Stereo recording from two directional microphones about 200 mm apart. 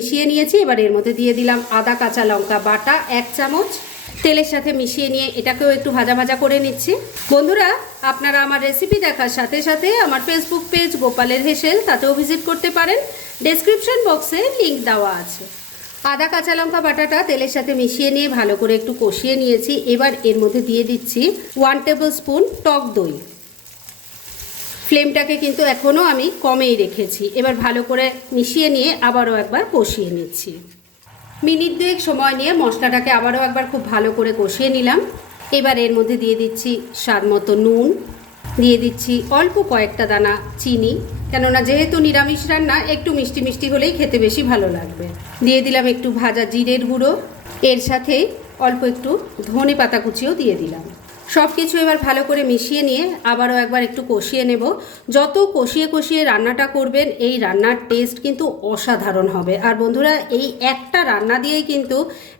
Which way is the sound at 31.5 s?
35° left (ahead or behind).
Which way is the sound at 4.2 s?
55° left (ahead or behind).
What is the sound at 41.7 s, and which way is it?
A woman's voice, 45° left (ahead or behind).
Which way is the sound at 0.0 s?
40° left (ahead or behind).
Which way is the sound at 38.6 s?
45° left (ahead or behind).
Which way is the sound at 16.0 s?
45° left (ahead or behind).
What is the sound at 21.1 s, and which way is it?
A woman's voice, 45° left (ahead or behind).